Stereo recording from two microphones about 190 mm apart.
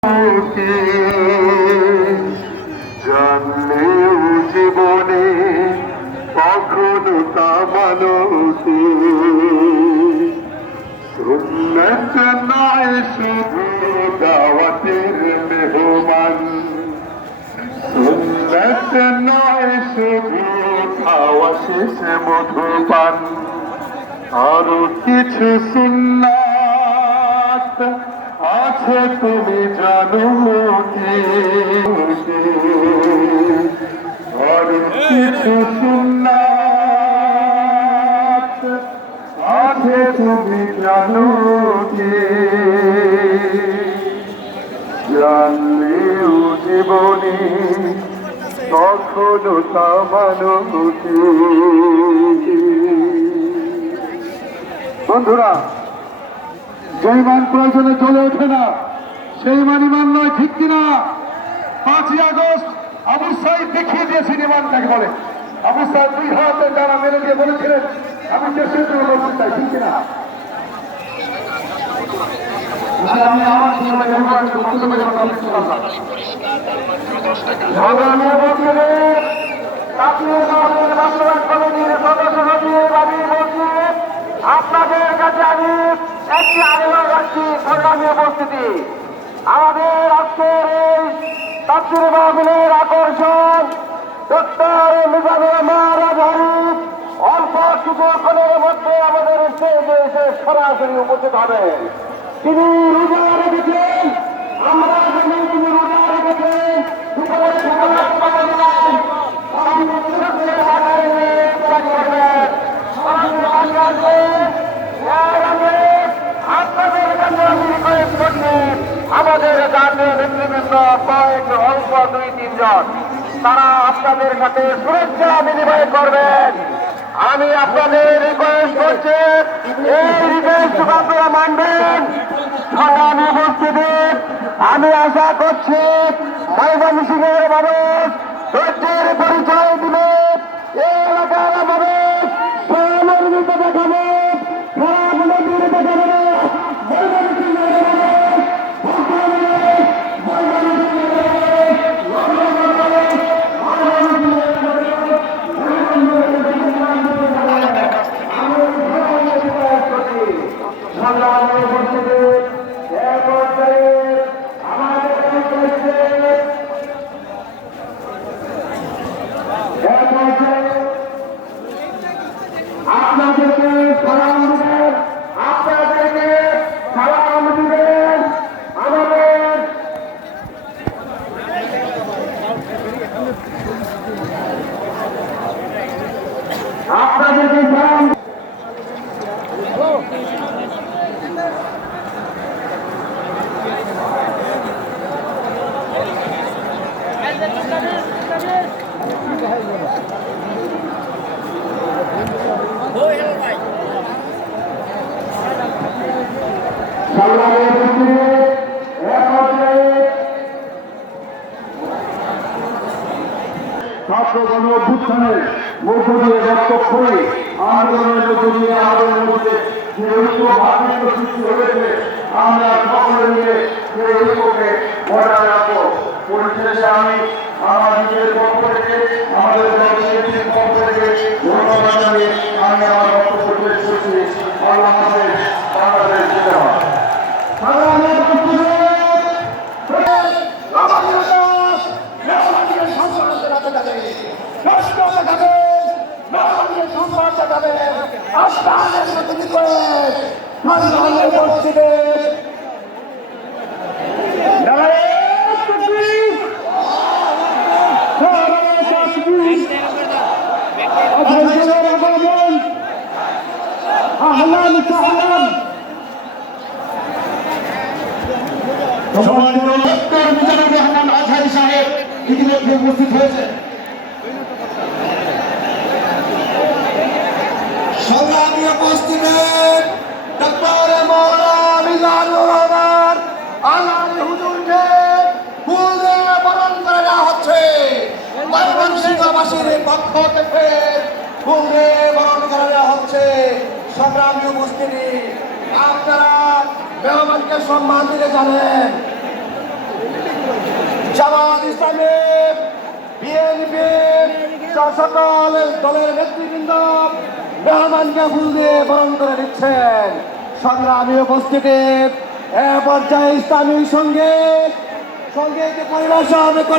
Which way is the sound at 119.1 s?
5° right (ahead or behind).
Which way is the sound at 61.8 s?
40° right (ahead or behind).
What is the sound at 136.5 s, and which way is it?
A man's voice, 20° right (ahead or behind).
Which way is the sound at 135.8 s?
25° right (ahead or behind).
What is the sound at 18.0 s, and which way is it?
Music, 55° right (ahead or behind).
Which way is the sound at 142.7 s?
25° right (ahead or behind).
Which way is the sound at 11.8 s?
40° right (ahead or behind).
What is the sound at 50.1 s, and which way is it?
Speech, 15° right (ahead or behind).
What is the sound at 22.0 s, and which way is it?
Speech, 15° right (ahead or behind).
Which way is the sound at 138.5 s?
15° right (ahead or behind).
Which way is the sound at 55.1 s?
15° right (ahead or behind).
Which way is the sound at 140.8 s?
20° right (ahead or behind).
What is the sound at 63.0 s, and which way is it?
A man's voice, 45° right (ahead or behind).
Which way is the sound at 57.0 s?
15° right (ahead or behind).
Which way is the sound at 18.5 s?
50° right (ahead or behind).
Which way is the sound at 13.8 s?
50° right (ahead or behind).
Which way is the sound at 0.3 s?
55° right (ahead or behind).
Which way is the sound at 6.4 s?
50° right (ahead or behind).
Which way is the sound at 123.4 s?
10° right (ahead or behind).